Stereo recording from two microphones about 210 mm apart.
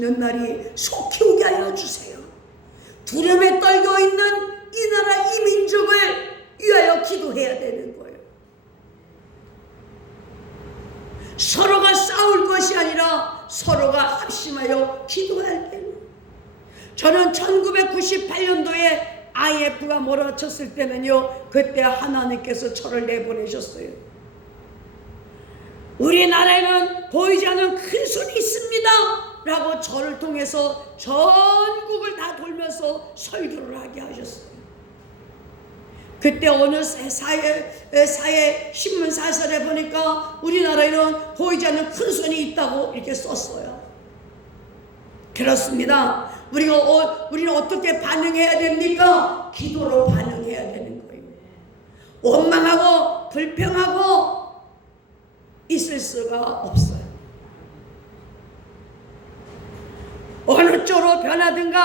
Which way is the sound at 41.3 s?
15° left (ahead or behind).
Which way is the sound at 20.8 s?
10° left (ahead or behind).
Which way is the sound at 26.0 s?
10° left (ahead or behind).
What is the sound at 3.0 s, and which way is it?
Speech, 15° left (ahead or behind).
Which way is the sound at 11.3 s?
15° left (ahead or behind).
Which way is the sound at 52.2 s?
15° left (ahead or behind).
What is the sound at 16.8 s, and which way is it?
Speech, 10° left (ahead or behind).